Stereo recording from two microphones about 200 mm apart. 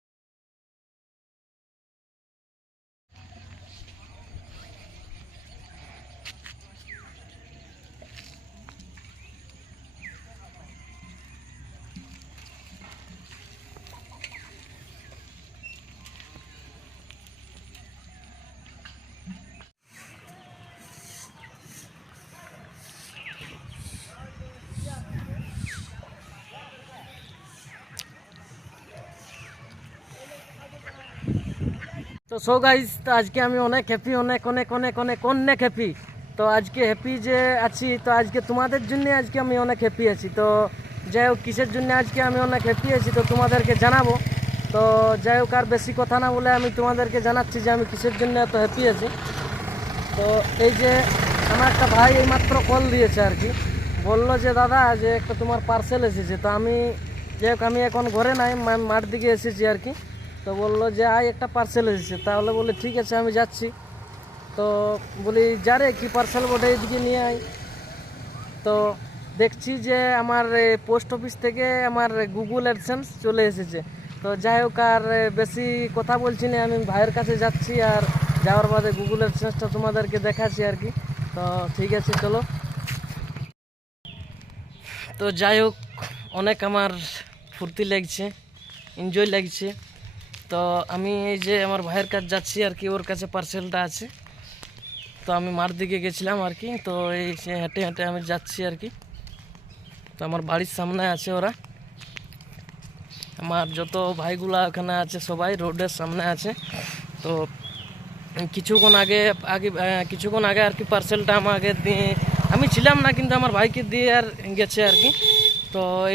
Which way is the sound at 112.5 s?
Centre (ahead or behind).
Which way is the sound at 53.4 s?
50° left (ahead or behind).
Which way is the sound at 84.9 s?
Centre (ahead or behind).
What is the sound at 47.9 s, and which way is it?
Speech, 5° left (ahead or behind).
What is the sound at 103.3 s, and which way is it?
Speech, 5° right (ahead or behind).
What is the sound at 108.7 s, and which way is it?
Speech, 10° right (ahead or behind).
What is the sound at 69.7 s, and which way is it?
Speech, 15° left (ahead or behind).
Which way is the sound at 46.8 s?
10° left (ahead or behind).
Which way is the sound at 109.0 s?
Centre (ahead or behind).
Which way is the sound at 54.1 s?
15° left (ahead or behind).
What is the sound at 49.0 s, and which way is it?
Vehicle, centre (ahead or behind).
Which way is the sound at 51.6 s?
20° left (ahead or behind).